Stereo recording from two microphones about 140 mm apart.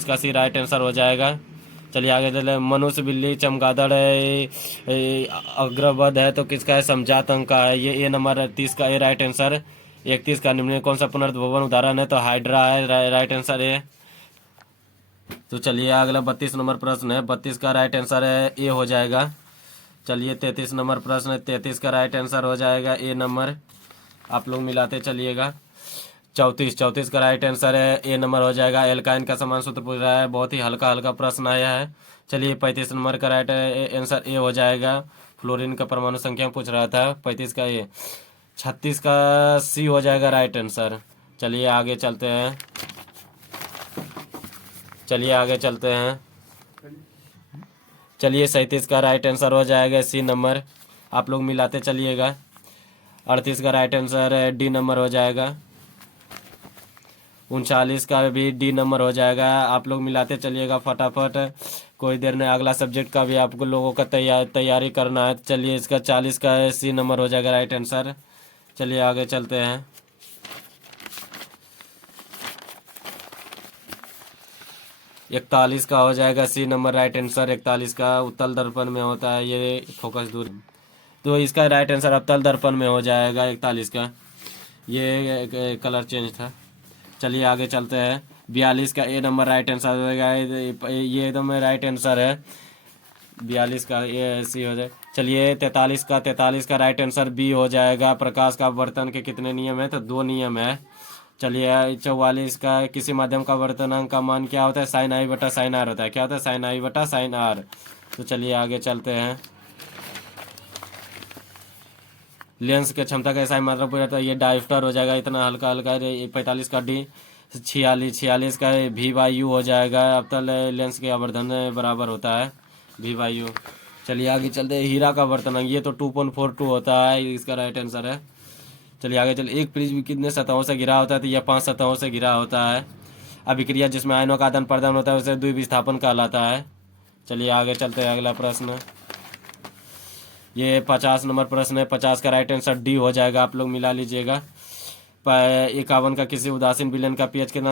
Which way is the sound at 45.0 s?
40° left (ahead or behind).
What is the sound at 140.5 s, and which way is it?
A man's voice, 60° left (ahead or behind).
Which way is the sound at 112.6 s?
50° left (ahead or behind).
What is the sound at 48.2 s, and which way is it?
Speech, 40° left (ahead or behind).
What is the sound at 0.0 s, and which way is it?
A man's voice, 50° left (ahead or behind).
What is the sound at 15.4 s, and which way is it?
A man's voice, 40° left (ahead or behind).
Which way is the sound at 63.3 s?
55° left (ahead or behind).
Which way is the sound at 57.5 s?
40° left (ahead or behind).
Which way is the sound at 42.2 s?
40° left (ahead or behind).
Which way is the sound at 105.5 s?
55° left (ahead or behind).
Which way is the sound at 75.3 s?
40° left (ahead or behind).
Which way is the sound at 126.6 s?
50° left (ahead or behind).